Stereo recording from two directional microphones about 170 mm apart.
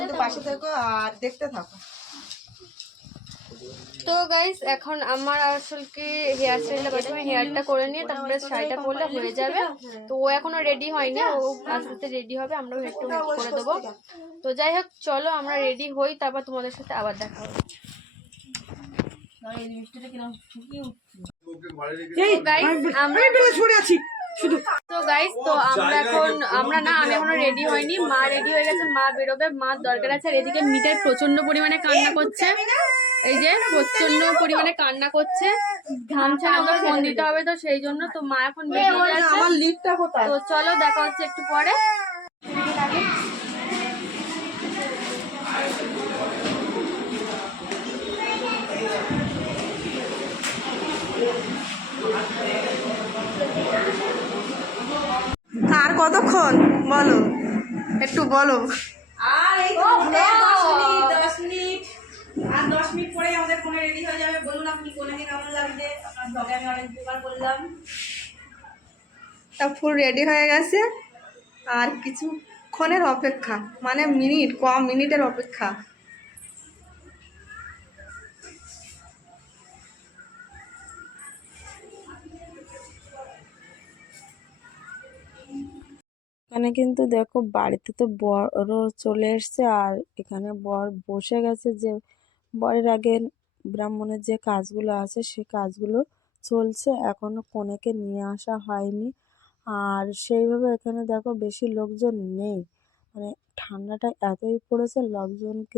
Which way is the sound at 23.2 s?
45° right (ahead or behind).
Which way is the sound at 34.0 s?
65° right (ahead or behind).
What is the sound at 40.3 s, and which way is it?
Speech, 10° left (ahead or behind).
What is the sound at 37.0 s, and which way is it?
Speech, 5° right (ahead or behind).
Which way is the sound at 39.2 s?
25° right (ahead or behind).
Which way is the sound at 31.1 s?
85° right.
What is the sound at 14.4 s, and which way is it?
A woman's voice, 20° right (ahead or behind).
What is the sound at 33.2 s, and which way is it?
A woman's voice, 90° right.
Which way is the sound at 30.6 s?
45° right (ahead or behind).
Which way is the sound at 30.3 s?
15° right (ahead or behind).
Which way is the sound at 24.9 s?
Centre (ahead or behind).